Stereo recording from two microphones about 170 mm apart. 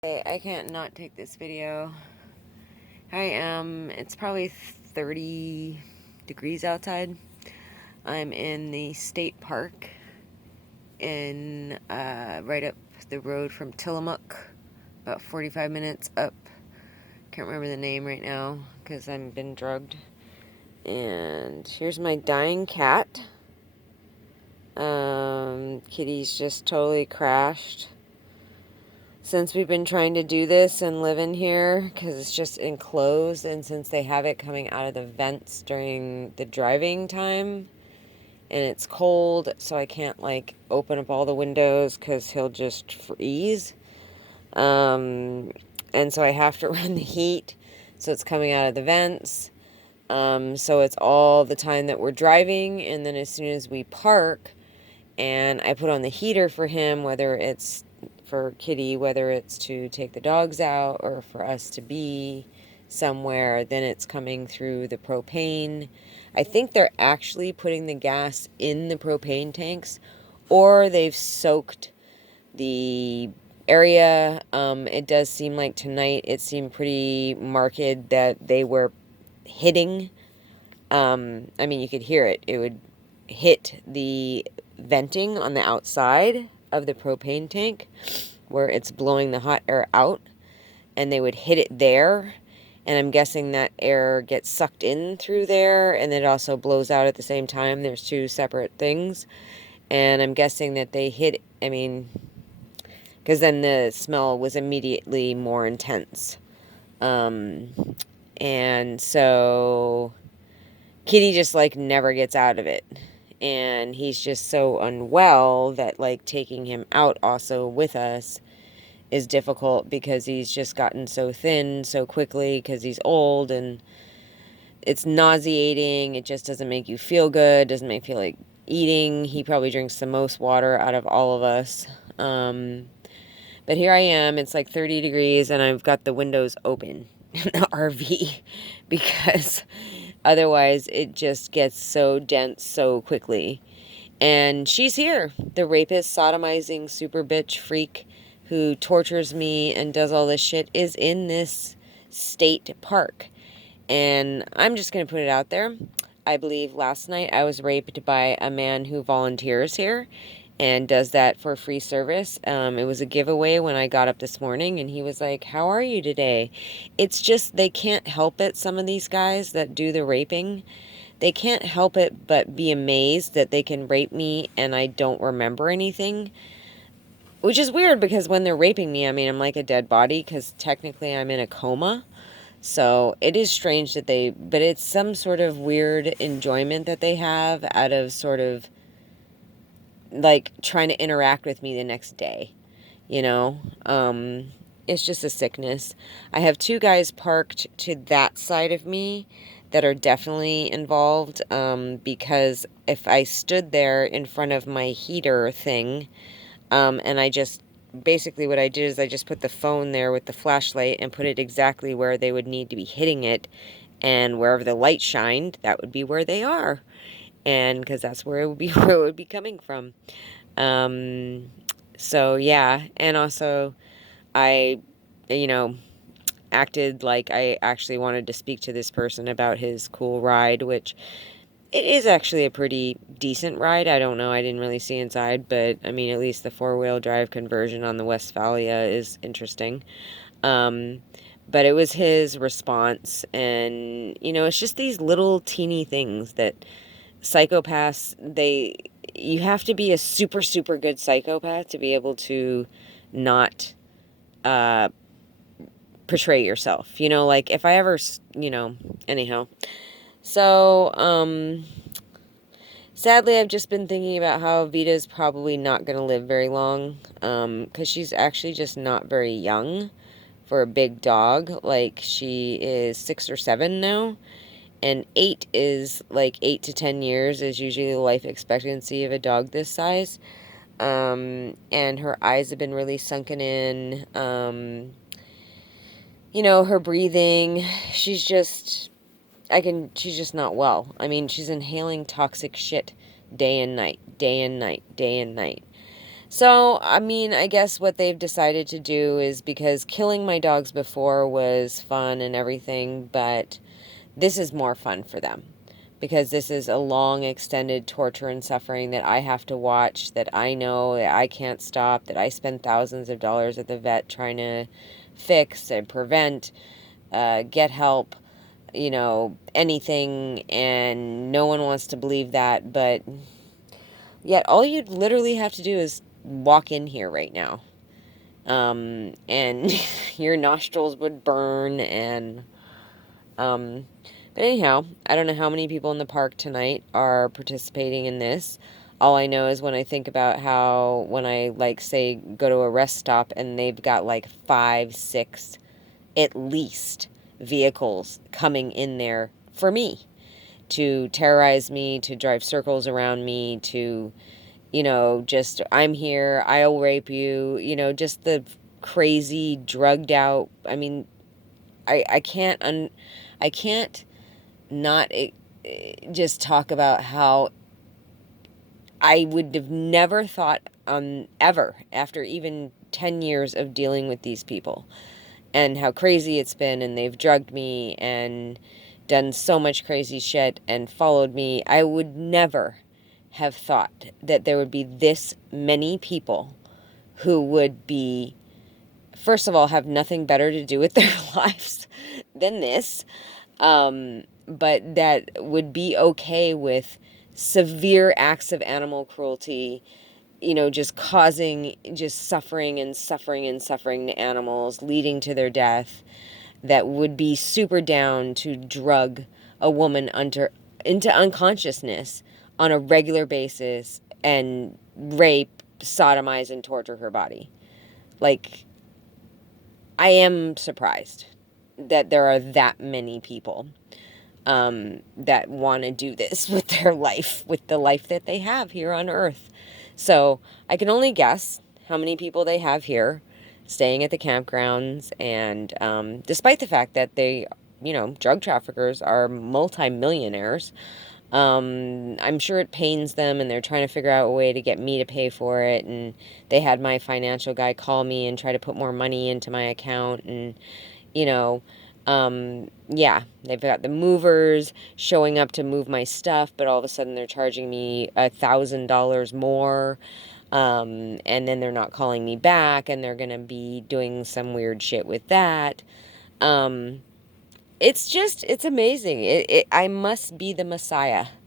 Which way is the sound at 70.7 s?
40° right (ahead or behind).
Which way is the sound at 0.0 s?
25° right (ahead or behind).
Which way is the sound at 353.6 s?
35° right (ahead or behind).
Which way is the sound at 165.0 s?
35° right (ahead or behind).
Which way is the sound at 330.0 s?
40° right (ahead or behind).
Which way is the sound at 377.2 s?
40° right (ahead or behind).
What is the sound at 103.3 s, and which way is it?
Speech, 40° right (ahead or behind).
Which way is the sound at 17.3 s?
20° right (ahead or behind).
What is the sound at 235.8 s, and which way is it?
Speech, 40° right (ahead or behind).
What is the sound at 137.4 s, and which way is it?
Speech, 25° right (ahead or behind).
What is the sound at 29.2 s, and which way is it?
Speech, 30° right (ahead or behind).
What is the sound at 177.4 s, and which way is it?
Speech, 40° right (ahead or behind).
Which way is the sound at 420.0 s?
40° right (ahead or behind).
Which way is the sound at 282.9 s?
30° right (ahead or behind).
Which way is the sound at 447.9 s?
40° right (ahead or behind).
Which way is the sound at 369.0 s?
40° right (ahead or behind).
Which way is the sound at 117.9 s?
40° right (ahead or behind).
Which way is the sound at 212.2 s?
35° right (ahead or behind).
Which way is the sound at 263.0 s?
35° right (ahead or behind).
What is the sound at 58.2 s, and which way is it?
Speech, 30° right (ahead or behind).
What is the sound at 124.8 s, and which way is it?
Speech, 40° right (ahead or behind).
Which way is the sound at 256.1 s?
45° right (ahead or behind).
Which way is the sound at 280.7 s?
20° right (ahead or behind).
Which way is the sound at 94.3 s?
40° right (ahead or behind).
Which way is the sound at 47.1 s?
40° right (ahead or behind).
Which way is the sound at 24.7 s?
25° right (ahead or behind).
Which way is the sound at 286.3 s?
30° right (ahead or behind).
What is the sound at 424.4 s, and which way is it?
Speech, 40° right (ahead or behind).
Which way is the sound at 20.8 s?
25° right (ahead or behind).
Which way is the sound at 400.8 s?
40° right (ahead or behind).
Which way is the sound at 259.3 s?
40° right (ahead or behind).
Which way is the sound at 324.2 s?
30° right (ahead or behind).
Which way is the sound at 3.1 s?
15° right (ahead or behind).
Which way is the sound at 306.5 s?
35° right (ahead or behind).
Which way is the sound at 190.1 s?
40° right (ahead or behind).